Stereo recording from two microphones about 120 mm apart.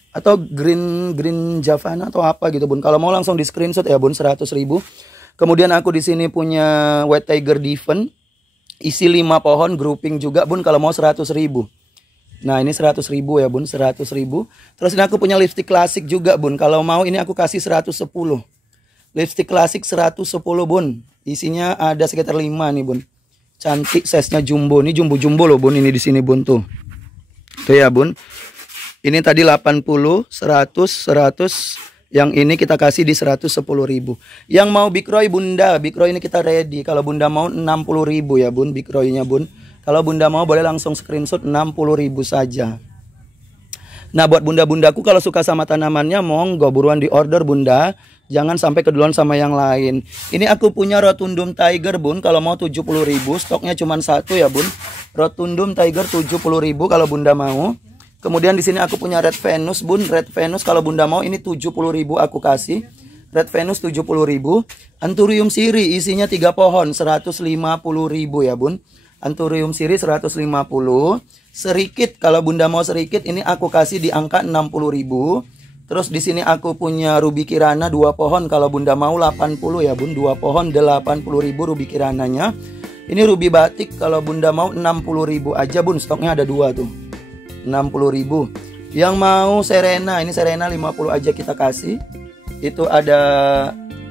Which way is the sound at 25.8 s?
15° right (ahead or behind).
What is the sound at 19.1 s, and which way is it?
Speech, 5° right (ahead or behind).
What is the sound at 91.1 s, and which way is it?
Speech, 10° right (ahead or behind).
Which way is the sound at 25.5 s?
Centre (ahead or behind).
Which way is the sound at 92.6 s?
5° right (ahead or behind).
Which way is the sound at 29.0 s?
Centre (ahead or behind).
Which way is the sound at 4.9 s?
30° right (ahead or behind).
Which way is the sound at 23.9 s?
5° right (ahead or behind).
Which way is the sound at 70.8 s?
5° right (ahead or behind).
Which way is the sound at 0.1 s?
10° right (ahead or behind).